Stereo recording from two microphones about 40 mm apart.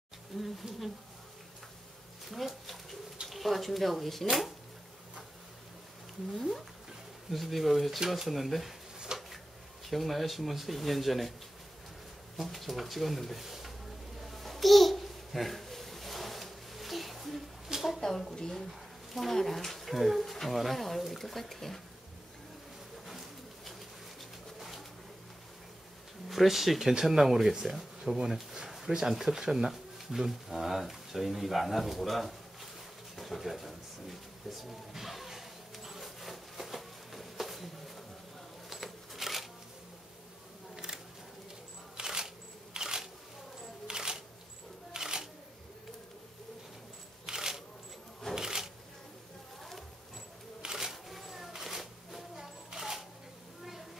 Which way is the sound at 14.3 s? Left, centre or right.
Centre.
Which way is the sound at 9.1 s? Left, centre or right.
Right.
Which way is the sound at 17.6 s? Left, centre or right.
Centre.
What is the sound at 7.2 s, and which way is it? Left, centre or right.
Speech, centre.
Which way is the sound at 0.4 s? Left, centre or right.
Centre.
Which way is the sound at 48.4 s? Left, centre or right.
Centre.